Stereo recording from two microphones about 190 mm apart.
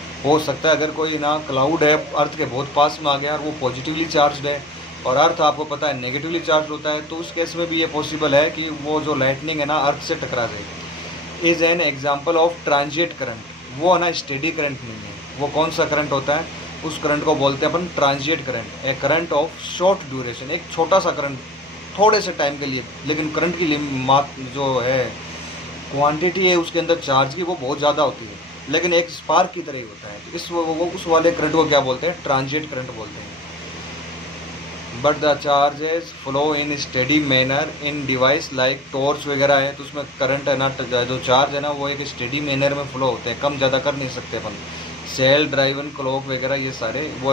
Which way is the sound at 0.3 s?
25° left (ahead or behind).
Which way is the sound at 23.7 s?
30° left (ahead or behind).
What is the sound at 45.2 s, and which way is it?
Speech, 25° left (ahead or behind).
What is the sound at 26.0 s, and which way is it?
Speech, 25° left (ahead or behind).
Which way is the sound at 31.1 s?
25° left (ahead or behind).